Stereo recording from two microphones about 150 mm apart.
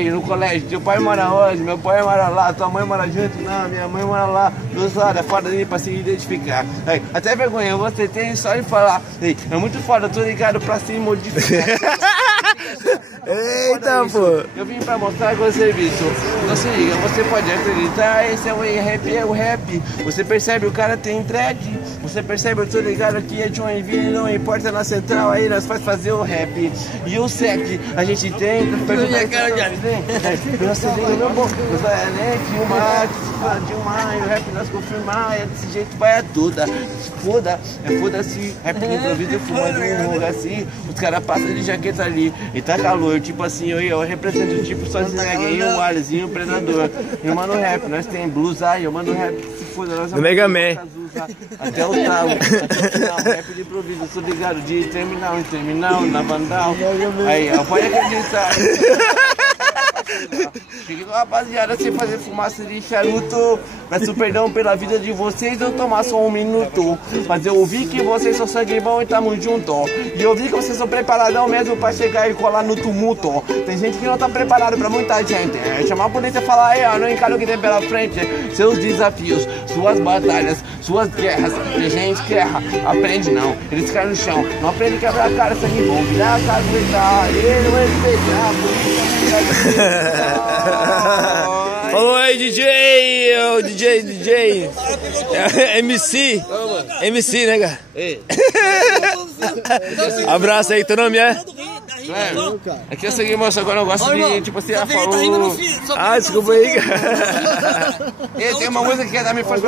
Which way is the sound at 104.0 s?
30° right (ahead or behind).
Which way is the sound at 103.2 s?
10° left (ahead or behind).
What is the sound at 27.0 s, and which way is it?
Speech, 5° left (ahead or behind).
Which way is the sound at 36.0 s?
10° left (ahead or behind).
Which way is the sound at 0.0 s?
5° left (ahead or behind).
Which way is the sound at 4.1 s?
20° left (ahead or behind).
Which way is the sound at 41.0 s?
5° left (ahead or behind).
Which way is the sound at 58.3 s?
15° left (ahead or behind).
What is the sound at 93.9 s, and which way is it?
A man's voice, 10° right (ahead or behind).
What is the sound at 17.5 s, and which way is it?
Speech, 10° left (ahead or behind).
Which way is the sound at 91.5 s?
10° left (ahead or behind).